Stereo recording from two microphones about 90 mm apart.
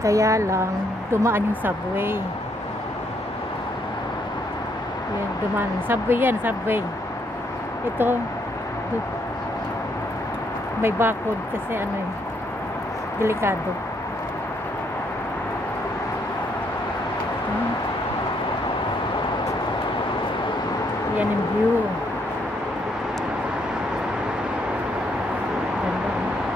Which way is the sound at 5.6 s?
25° right (ahead or behind).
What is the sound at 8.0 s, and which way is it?
Speech, 25° right (ahead or behind).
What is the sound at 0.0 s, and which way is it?
Speech, 35° right (ahead or behind).